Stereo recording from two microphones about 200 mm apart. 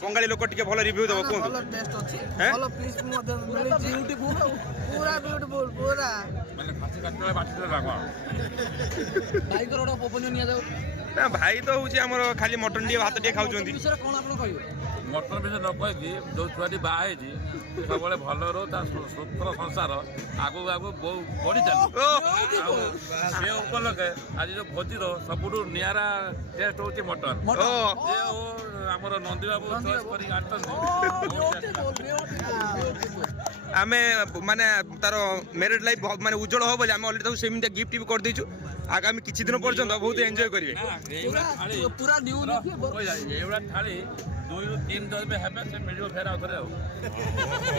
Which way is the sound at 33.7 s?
10° right (ahead or behind).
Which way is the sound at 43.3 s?
20° right (ahead or behind).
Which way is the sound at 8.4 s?
75° right (ahead or behind).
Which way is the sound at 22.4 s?
55° right (ahead or behind).